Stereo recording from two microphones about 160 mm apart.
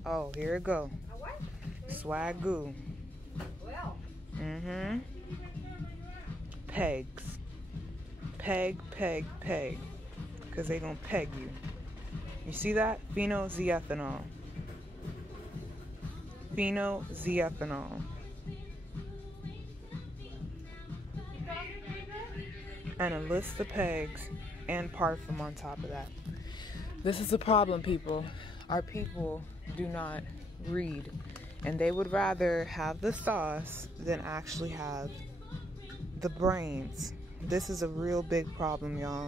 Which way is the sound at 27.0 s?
35° left (ahead or behind).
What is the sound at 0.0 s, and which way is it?
Speech, centre (ahead or behind).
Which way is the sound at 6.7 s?
10° right (ahead or behind).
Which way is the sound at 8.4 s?
10° right (ahead or behind).